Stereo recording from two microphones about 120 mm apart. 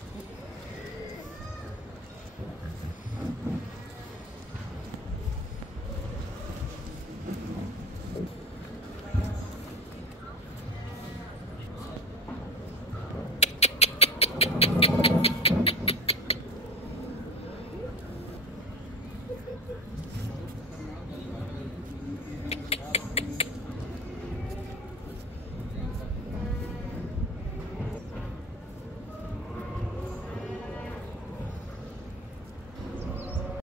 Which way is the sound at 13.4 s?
65° left (ahead or behind).